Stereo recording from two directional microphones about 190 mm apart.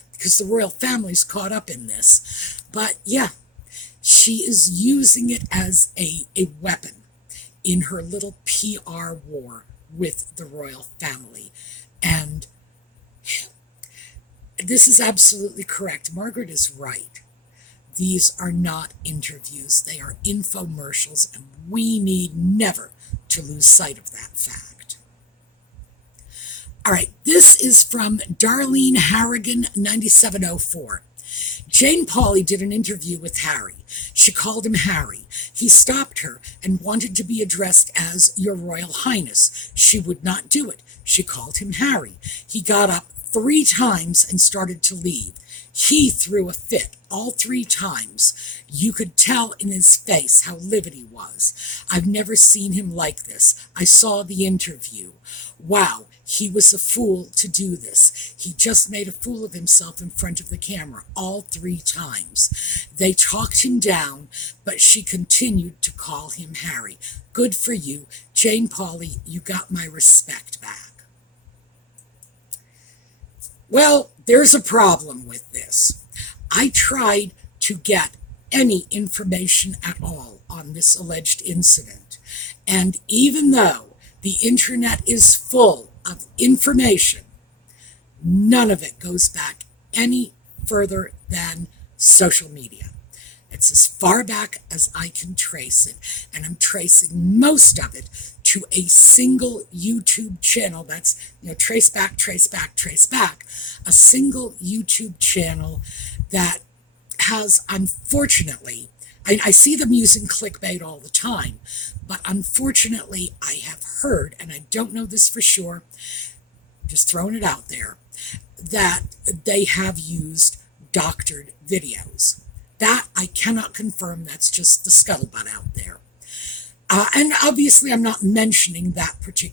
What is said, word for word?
because the royal family's caught up in this. But yeah, she is using it as a, a weapon in her little P R war with the royal family. And this is absolutely correct. Margaret is right. These are not interviews. They are infomercials, and we need never to lose sight of that fact. All right, this is from Darlene Harrigan, ninety-seven oh four. Jane Pauley did an interview with Harry. She called him Harry. He stopped her and wanted to be addressed as Your Royal Highness. She would not do it. She called him Harry. He got up three times and started to leave. He threw a fit all three times. You could tell in his face how livid he was. I've never seen him like this. I saw the interview. Wow, he was a fool to do this. He just made a fool of himself in front of the camera all three times. They talked him down, but she continued to call him Harry. Good for you. Jane Pauley, you got my respect back. Well, there's a problem with this. I tried to get any information at all on this alleged incident. And even though the internet is full of information, none of it goes back any further than social media. It's as far back as I can trace it. And I'm tracing most of it to a single YouTube channel. That's, you know, trace back, trace back, trace back. A single YouTube channel that has, unfortunately, I, I see them using clickbait all the time, but unfortunately I have heard, and I don't know this for sure, just throwing it out there, that they have used doctored videos. That I cannot confirm. That's just the scuttlebutt out there. Uh, and obviously I'm not mentioning that particular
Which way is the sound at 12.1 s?
40° left (ahead or behind).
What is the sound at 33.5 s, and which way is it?
Speech, 45° left (ahead or behind).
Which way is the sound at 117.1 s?
45° left (ahead or behind).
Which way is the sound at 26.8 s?
40° left (ahead or behind).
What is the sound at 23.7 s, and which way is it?
Speech, 45° left (ahead or behind).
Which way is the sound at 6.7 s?
85° left.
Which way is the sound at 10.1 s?
90° left.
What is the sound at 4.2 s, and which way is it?
Speech, 45° left (ahead or behind).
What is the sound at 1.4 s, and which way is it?
Speech, 85° left.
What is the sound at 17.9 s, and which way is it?
Speech, 45° left (ahead or behind).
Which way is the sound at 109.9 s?
40° left (ahead or behind).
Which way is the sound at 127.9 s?
85° left.